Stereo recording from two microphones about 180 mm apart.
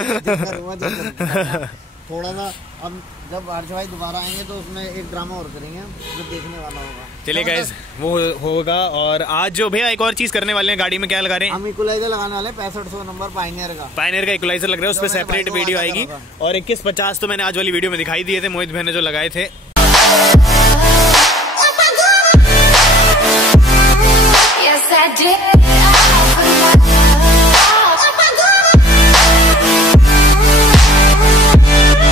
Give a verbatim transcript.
थोड़ा सा अब जब हर्ष भाई दोबारा आएंगे तो उसमें एक ड्रामा और करेंगे जो देखने वाला होगा। चलिए गाइस वो होगा। और आज जो भैया एक और चीज करने वाले हैं गाड़ी में, क्या लगा रहे हैं? हम इक्वलाइजर लगाने वाले हैं पैंसठ सौ नंबर पायनियर का। पायनियर का इक्वलाइजर लग रहा है, उस पर सेपरेट वीडियो आएगी। और इक्कीस पचास तो मैंने आज वाली वीडियो में दिखाई दिए थे, मोहित भाई ने जो लगाए थे।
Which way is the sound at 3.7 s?
15° right (ahead or behind).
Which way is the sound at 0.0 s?
5° left (ahead or behind).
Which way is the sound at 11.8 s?
20° right (ahead or behind).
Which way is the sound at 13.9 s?
5° left (ahead or behind).